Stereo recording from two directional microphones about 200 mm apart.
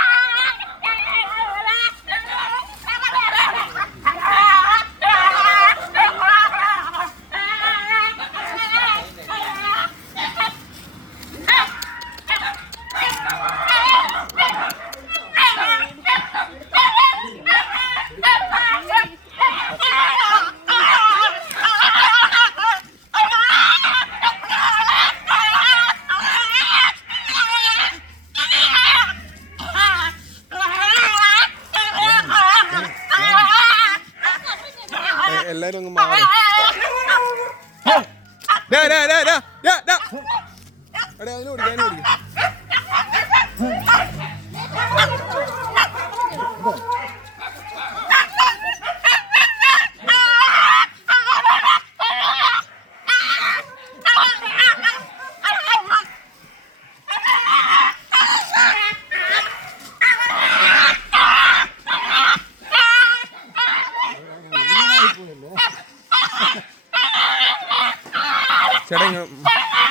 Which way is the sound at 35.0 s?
10° right (ahead or behind).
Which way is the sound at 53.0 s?
Centre (ahead or behind).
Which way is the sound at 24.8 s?
Centre (ahead or behind).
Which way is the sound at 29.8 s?
5° right (ahead or behind).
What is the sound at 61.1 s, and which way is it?
Bird, 5° right (ahead or behind).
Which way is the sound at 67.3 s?
25° right (ahead or behind).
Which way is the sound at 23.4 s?
Centre (ahead or behind).